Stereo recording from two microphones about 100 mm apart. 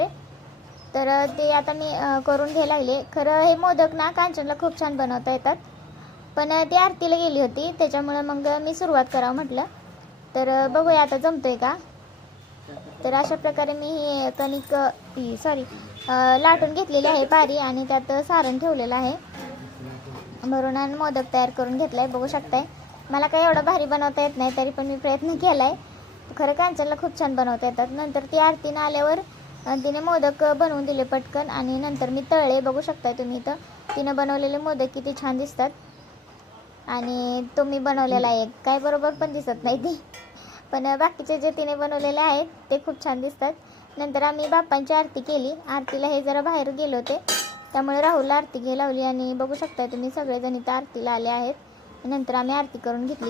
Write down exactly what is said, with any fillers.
तर ते आता मी करून घ्यायला लागले. खरं हे मोदक ना कांचनला खूप छान बनवता येतात, पण ती आरतीला गेली होती त्याच्यामुळे मग मी सुरुवात करावं म्हटलं. तर बघूया आता जमतोय का. तर अशा प्रकारे मी ही कणिक सॉरी लाटून घेतलेली आहे पारी आणि त्यात सारण ठेवलेलं आहे. भरून आणि मोदक तयार करून घेतला आहे. बघू शकताय मला काही एवढं भारी बनवता येत नाही, तरी पण मी प्रयत्न केला आहे. खरं कांचनला खूप छान बनवता येतात. नंतर ती आरतीनं आल्यावर तिने मोदक बनवून दिले पटकन आणि नंतर मी तळले. बघू शकताय तुम्ही इथं तिनं बनवलेले मोदक किती छान दिसतात. आणि तो मी बनवलेला आहे काय बरोबर पण दिसत नाही ती, पण बाकीचे जे तिने बनवलेले आहेत ते खूप छान दिसतात. नंतर आम्ही बाप्पांची आरती केली. आरतीला हे जरा बाहेर गेले होते त्यामुळे राहुलला आरती घे लावली आणि बघू शकताय तुम्ही सगळेजण इथं आरतीला आले आहेत. नंतर आम्ही आरती करून घेतली.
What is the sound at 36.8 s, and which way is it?
A child's voice, 40° left (ahead or behind).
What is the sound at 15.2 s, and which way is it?
A child's voice, 50° left (ahead or behind).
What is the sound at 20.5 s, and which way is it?
A woman's voice, 35° left (ahead or behind).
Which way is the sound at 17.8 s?
45° left (ahead or behind).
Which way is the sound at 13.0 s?
45° left (ahead or behind).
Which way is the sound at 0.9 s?
40° left (ahead or behind).